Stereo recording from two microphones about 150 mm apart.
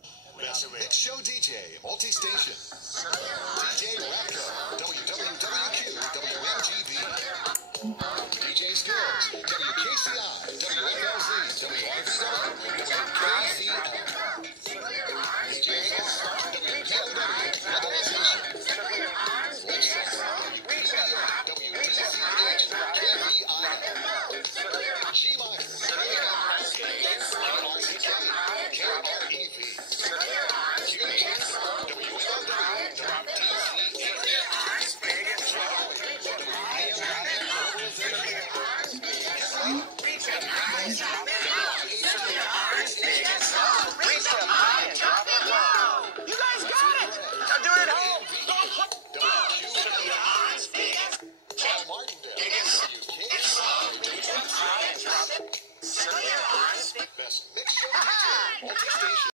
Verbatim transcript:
Mix Show D J, multi-station. D J Ratco, W W W Q, W M G B. D J Skills, W K C I, W F L Z, W R V W, W K C L. D J Fox, W P L W, Rebel Station. Lifestyle, W P B A, W T C H, K V I L. G Myers, W R C K, K R E V. Best mix show D J, multi-station.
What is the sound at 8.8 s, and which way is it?
Music, 25° right (ahead or behind).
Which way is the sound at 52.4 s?
65° right (ahead or behind).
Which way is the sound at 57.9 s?
60° right (ahead or behind).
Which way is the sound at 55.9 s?
55° right (ahead or behind).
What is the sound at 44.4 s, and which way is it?
Music, 75° right (ahead or behind).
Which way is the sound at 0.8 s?
20° left (ahead or behind).